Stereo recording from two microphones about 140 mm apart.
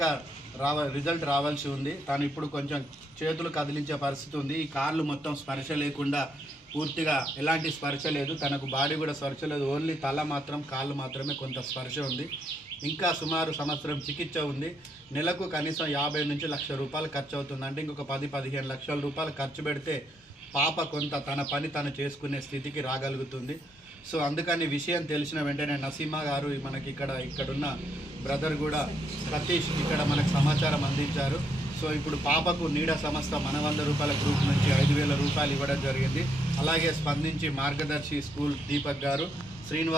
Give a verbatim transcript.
రావ result రావాల్సి ఉంది. తను ఇప్పుడు కొంచెం చేతులు కదిలించే పరిస్థితి ఉంది. ఈ కాళ్ళు మొత్తం స్పర్శ లేకుండా పూర్తిగా ఎలాంటి స్పర్శ లేదు, తనకు బాడీ కూడా స్పర్శ లేదు, ఓన్లీ తల మాత్రం కాళ్ళు మాత్రమే కొంత స్పర్శ ఉంది. ఇంకా సుమారు సంవత్సరం చికిత్స ఉంది. నెలకు కనీసం యాభై నుంచి లక్ష రూపాయలు ఖర్చు అవుతుంది. అంటే ఇంకొక పది పదిహేను లక్షల రూపాయలు ఖర్చు పెడితే పాప కొంత తన పని తను చేసుకునే స్థితికి రాగలుగుతుంది. సో అందుకని విషయం తెలిసిన వెంటనే నసీమా గారు మనకి ఇక్కడ ఇక్కడున్న బ్రదర్ కూడా సతీష్ ఇక్కడ మనకు సమాచారం అందించారు. సో ఇప్పుడు పాపకు నీడ సంస్థ మన వంద రూపాయల గ్రూప్ నుంచి ఐదు వేల రూపాయలు ఇవ్వడం జరిగింది. అలాగే స్పందించి మార్గదర్శి స్కూల్ దీపక్ గారు, శ్రీనివాస్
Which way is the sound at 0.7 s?
10° right (ahead or behind).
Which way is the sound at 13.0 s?
25° left (ahead or behind).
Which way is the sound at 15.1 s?
10° right (ahead or behind).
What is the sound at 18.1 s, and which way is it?
Speech, 5° right (ahead or behind).